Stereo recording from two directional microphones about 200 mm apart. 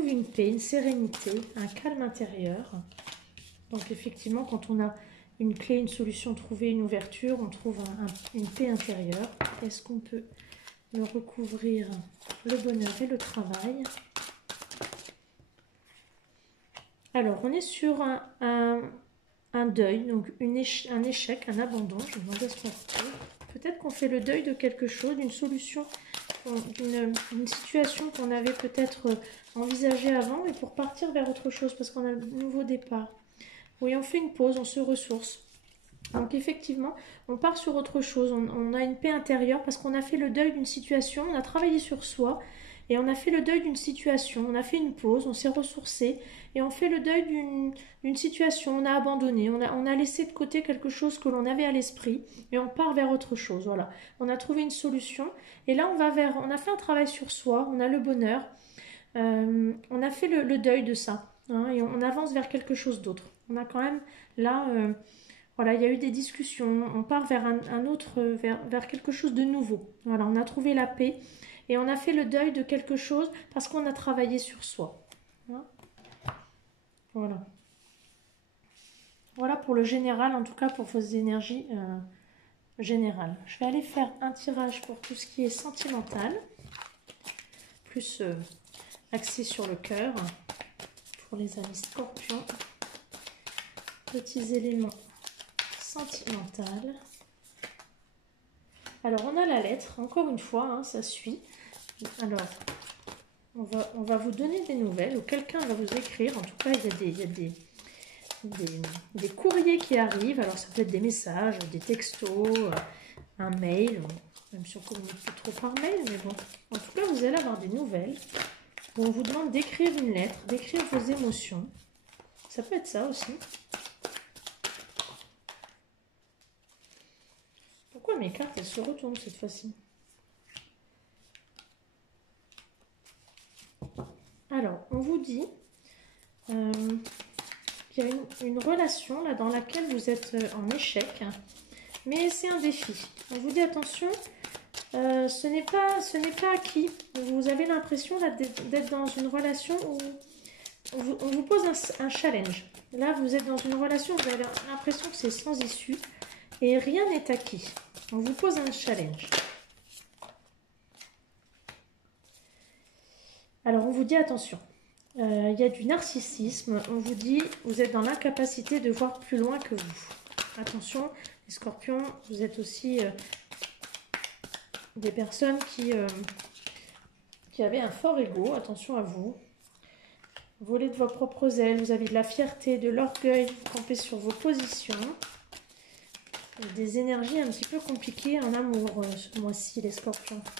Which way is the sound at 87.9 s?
45° right (ahead or behind).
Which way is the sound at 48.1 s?
40° right (ahead or behind).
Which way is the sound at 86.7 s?
25° right (ahead or behind).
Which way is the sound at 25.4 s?
35° right (ahead or behind).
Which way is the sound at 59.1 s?
45° right (ahead or behind).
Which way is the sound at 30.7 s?
40° right (ahead or behind).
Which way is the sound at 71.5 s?
45° right (ahead or behind).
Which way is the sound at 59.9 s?
40° right (ahead or behind).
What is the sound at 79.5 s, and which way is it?
A woman's voice, 40° right (ahead or behind).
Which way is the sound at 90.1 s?
25° right (ahead or behind).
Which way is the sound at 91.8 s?
25° right (ahead or behind).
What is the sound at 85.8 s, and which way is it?
Speech, 25° right (ahead or behind).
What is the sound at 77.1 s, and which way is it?
A woman's voice, 40° right (ahead or behind).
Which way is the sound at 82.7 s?
45° right (ahead or behind).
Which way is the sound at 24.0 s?
50° right (ahead or behind).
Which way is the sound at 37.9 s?
40° right (ahead or behind).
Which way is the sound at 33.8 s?
40° right (ahead or behind).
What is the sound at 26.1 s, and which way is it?
A child's voice, 25° right (ahead or behind).